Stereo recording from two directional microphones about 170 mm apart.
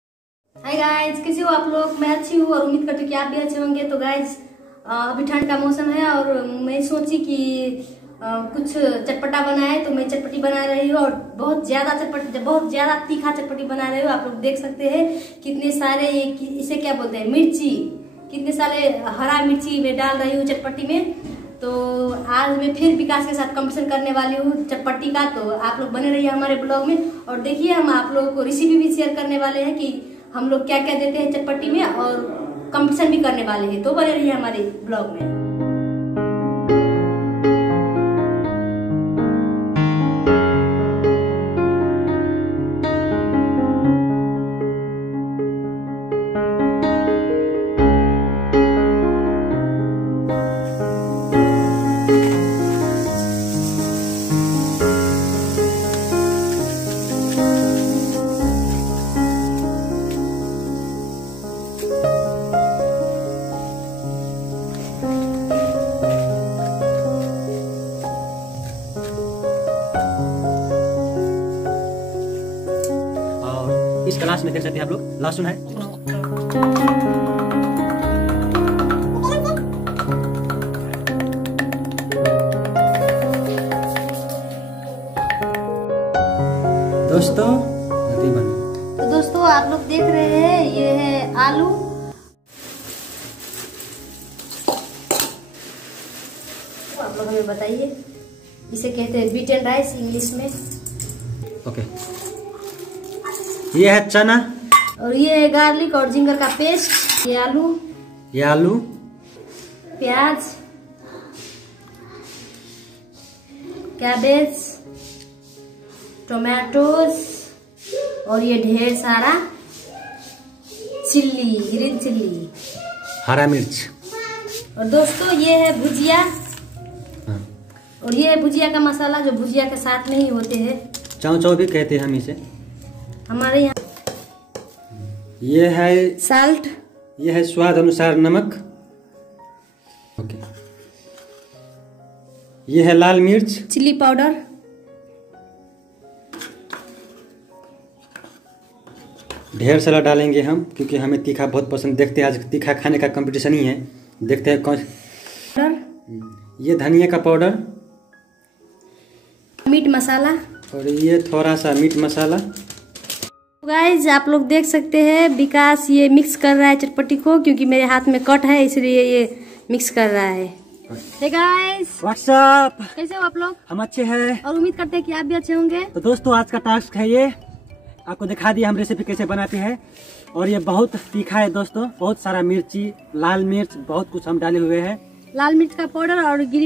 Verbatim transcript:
Hi guys, कैसे हो आप लोग। मैं अच्छी हूँ और उम्मीद करती हूँ कि आप भी अच्छे होंगे। तो गाइज अभी ठंड का मौसम है और मैं सोची कि आ, कुछ चटपटा बनाए, तो मैं चटपटी बना रही हूँ और बहुत ज्यादा चटपटी बहुत ज्यादा तीखा चटपटी बना रही हूँ। आप लोग देख सकते हैं कितने सारे, इसे क्या बोलते हैं, मिर्ची, कितने सारे हरा मिर्ची मैं डाल रही हूँ चटपटी में। तो आज मैं फिर विकास के साथ कंपटीशन करने वाली हूँ चटपटी का। तो आप लोग बने रहिए हमारे ब्लॉग में और देखिए हम आप लोगों को रेसिपी भी शेयर करने वाले हैं कि हम लोग क्या क्या देते हैं चटपटी में और कंपटीशन भी करने वाले हैं। तो बने रहिए हमारे ब्लॉग में। इस ग्लास में देख सकते हैं आप लोग लहसुन है, दोस्तों तो दोस्तों आप लोग देख रहे हैं ये है आलू, तो आप लोग हमें बताइए इसे कहते हैं बीटन राइस इंग्लिश में। Okay okay. ये है चना और ये है गार्लिक और जिंजर का पेस्ट। ये आलू ये आलू प्याज, कैबेज, टोमेटोज और ये ढेर सारा चिल्ली, ग्रीन चिल्ली, हरा मिर्च। और दोस्तों ये है भुजिया हाँ। और ये है भुजिया का मसाला जो भुजिया के साथ में ही होते हैं, चाव चाव भी कहते हैं हम इसे हमारे यहाँ। ये है साल्ट, ये है स्वाद अनुसार नमक। ओके। ये है लाल मिर्च, चिल्ली पाउडर, ढेर सारा डालेंगे हम क्योंकि हमें तीखा बहुत पसंद। देखते हैं आज तीखा खाने का कंपटीशन ही है, देखते हैं कौन। ये धनिया का पाउडर, मीट मसाला और ये थोड़ा सा मीट मसाला। गाइज आप लोग देख सकते हैं विकास ये मिक्स कर रहा है चटपटी को, क्योंकि मेरे हाथ में कट है इसलिए ये मिक्स कर रहा है। हे गाइज व्हाट्सअप, कैसे हो आप लोग। हम अच्छे हैं और उम्मीद करते हैं कि आप भी अच्छे होंगे। तो दोस्तों आज का टास्क है ये, आपको दिखा दिया हम रेसिपी कैसे बनाते हैं और ये बहुत तीखा है दोस्तों। बहुत सारा मिर्ची, लाल मिर्च, बहुत कुछ हम डाले हुए हैं, लाल मिर्च का पाउडर और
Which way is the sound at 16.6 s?
Centre (ahead or behind).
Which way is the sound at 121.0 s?
15° left (ahead or behind).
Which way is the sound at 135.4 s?
Centre (ahead or behind).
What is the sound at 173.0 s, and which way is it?
A woman's voice, 5° right (ahead or behind).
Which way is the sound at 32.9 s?
Centre (ahead or behind).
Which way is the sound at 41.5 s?
Centre (ahead or behind).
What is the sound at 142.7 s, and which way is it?
Speech, 5° left (ahead or behind).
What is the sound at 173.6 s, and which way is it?
Speech, 10° left (ahead or behind).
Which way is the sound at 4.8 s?
5° left (ahead or behind).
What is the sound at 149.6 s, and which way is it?
Speech, 5° left (ahead or behind).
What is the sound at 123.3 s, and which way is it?
Speech, 5° left (ahead or behind).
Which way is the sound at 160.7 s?
5° left (ahead or behind).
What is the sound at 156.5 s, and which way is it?
Speech, centre (ahead or behind).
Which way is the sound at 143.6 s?
60° right (ahead or behind).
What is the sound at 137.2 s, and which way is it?
Speech, centre (ahead or behind).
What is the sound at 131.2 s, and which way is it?
Speech, 5° left (ahead or behind).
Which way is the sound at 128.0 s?
10° left (ahead or behind).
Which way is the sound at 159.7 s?
65° right (ahead or behind).